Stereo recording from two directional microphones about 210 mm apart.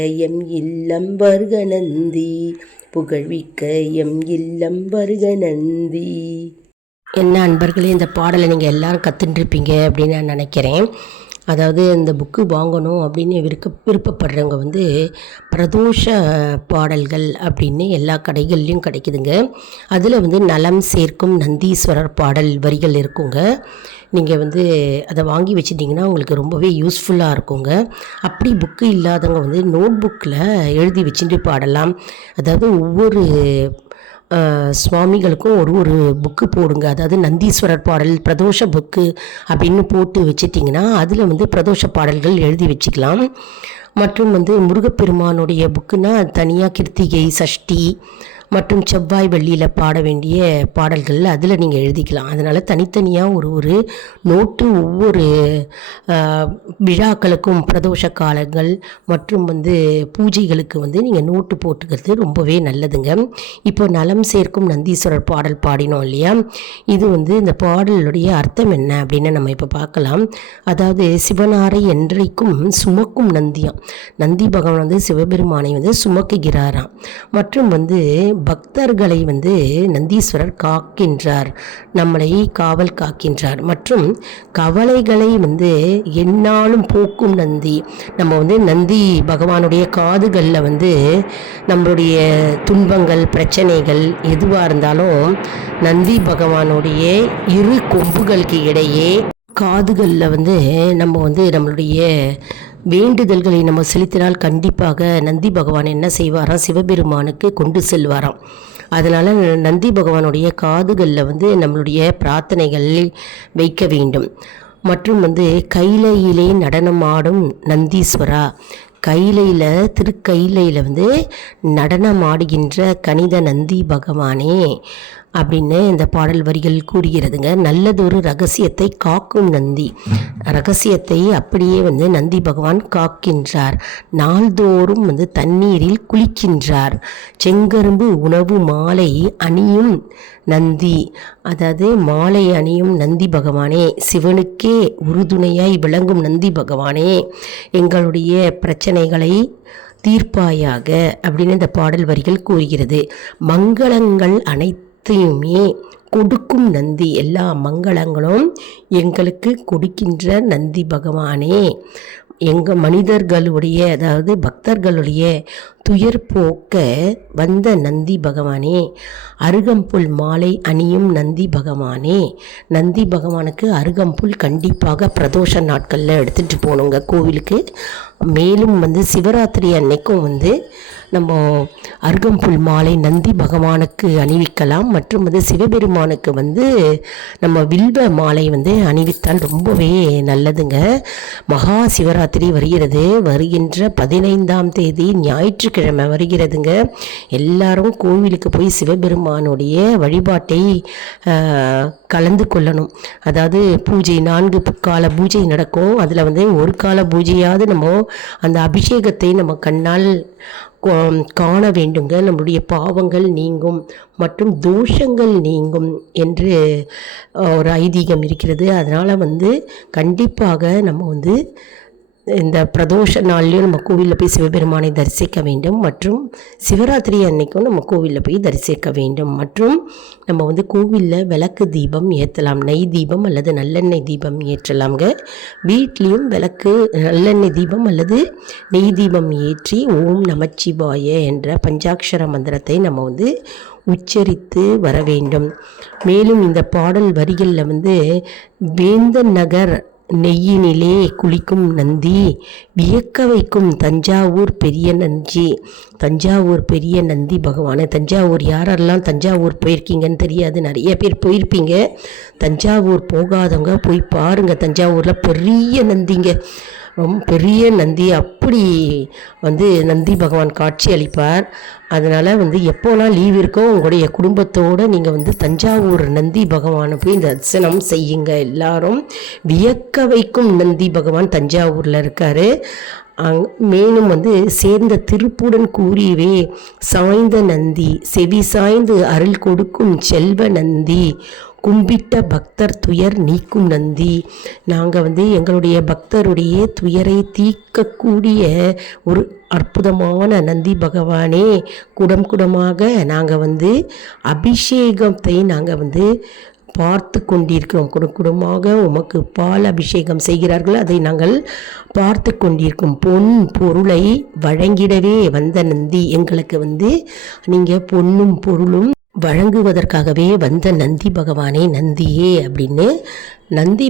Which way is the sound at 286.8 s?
45° right (ahead or behind).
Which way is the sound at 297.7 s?
45° right (ahead or behind).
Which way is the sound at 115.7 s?
50° right (ahead or behind).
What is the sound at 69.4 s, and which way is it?
Speech, 50° right (ahead or behind).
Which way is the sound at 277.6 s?
40° right (ahead or behind).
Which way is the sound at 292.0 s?
50° right (ahead or behind).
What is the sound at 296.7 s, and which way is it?
A woman's voice, 90° right.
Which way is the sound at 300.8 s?
45° right (ahead or behind).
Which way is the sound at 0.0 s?
5° left (ahead or behind).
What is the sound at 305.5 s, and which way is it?
Speech, 45° right (ahead or behind).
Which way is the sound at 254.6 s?
45° right (ahead or behind).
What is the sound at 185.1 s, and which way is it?
Speech, 50° right (ahead or behind).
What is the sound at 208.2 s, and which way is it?
A woman's voice, 50° right (ahead or behind).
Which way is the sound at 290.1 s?
90° right.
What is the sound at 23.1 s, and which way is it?
Speech, 50° right (ahead or behind).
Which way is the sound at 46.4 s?
50° right (ahead or behind).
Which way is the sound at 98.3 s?
50° right (ahead or behind).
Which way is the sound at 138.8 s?
50° right (ahead or behind).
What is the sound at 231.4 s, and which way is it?
Speech, 40° right (ahead or behind).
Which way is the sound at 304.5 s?
90° right.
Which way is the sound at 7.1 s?
55° right (ahead or behind).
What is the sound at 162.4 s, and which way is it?
Speech, 50° right (ahead or behind).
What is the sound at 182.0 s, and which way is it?
Speech, 55° right (ahead or behind).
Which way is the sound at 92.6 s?
50° right (ahead or behind).